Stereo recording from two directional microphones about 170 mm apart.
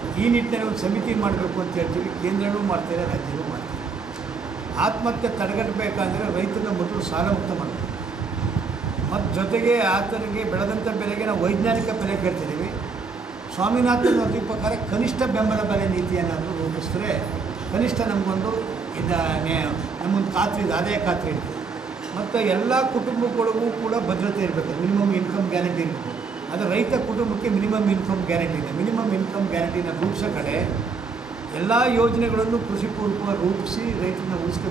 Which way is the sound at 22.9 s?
20° right (ahead or behind).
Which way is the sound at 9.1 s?
5° right (ahead or behind).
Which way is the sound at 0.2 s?
5° right (ahead or behind).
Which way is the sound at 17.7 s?
5° right (ahead or behind).